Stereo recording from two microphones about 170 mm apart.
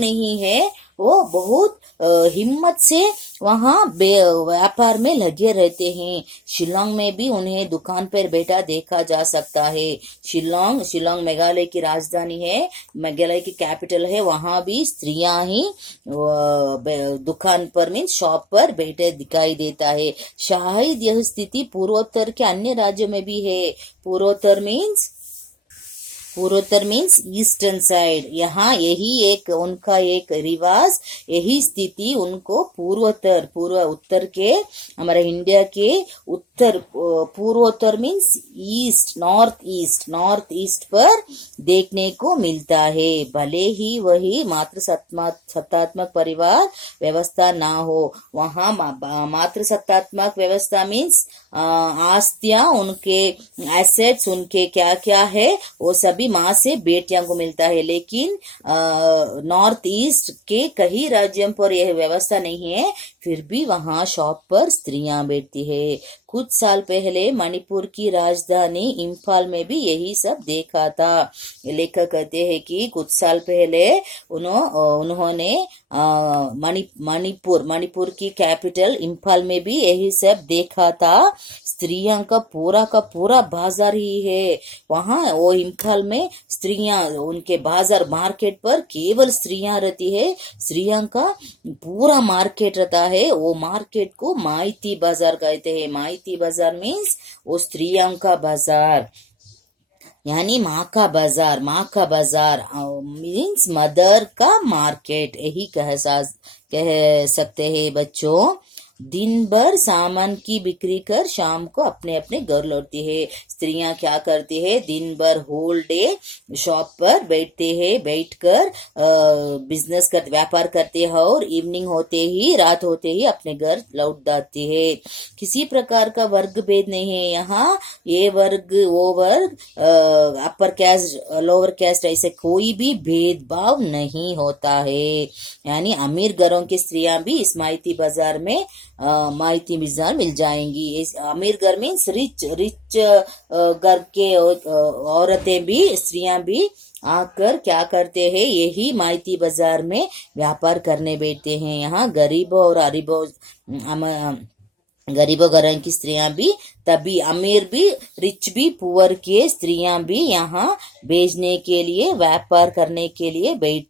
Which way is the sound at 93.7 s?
35° right (ahead or behind).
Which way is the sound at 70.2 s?
35° right (ahead or behind).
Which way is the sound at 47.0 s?
35° right (ahead or behind).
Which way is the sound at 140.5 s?
30° right (ahead or behind).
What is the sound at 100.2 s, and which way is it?
Speech, 35° right (ahead or behind).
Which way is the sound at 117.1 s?
40° right (ahead or behind).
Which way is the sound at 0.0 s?
35° right (ahead or behind).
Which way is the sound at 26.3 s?
30° right (ahead or behind).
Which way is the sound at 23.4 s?
35° right (ahead or behind).